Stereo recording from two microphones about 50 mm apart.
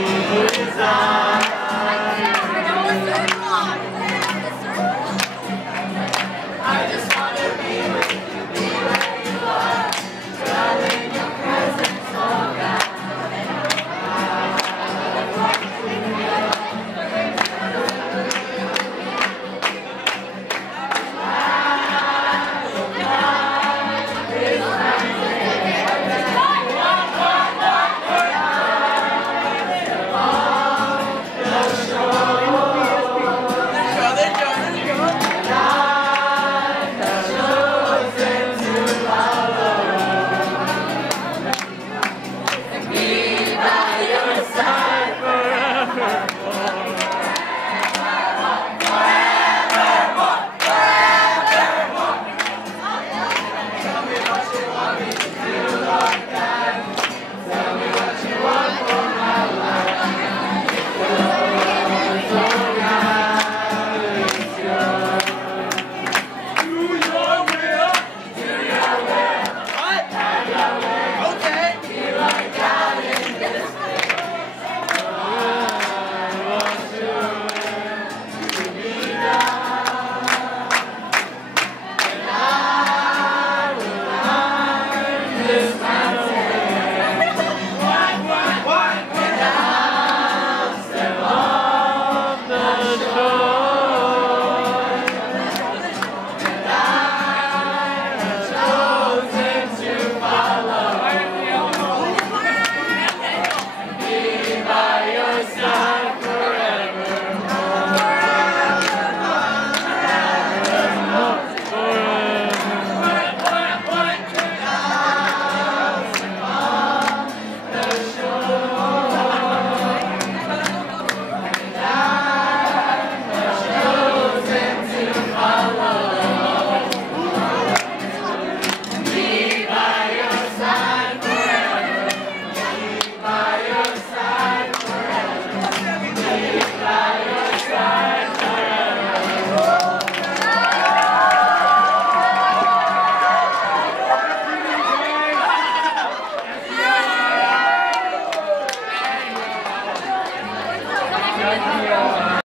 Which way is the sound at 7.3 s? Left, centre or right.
Centre.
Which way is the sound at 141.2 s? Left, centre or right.
Left.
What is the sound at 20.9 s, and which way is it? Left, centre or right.
Crowd, left.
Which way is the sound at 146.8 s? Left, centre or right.
Centre.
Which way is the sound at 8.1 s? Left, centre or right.
Centre.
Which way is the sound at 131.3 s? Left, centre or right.
Centre.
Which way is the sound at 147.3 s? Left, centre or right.
Centre.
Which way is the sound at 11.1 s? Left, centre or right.
Centre.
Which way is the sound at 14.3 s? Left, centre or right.
Centre.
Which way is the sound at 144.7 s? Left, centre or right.
Left.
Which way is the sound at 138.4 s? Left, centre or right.
Left.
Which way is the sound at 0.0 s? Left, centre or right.
Centre.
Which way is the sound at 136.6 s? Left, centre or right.
Centre.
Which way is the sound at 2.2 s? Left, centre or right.
Centre.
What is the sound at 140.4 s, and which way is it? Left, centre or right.
Run, left.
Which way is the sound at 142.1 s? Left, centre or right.
Centre.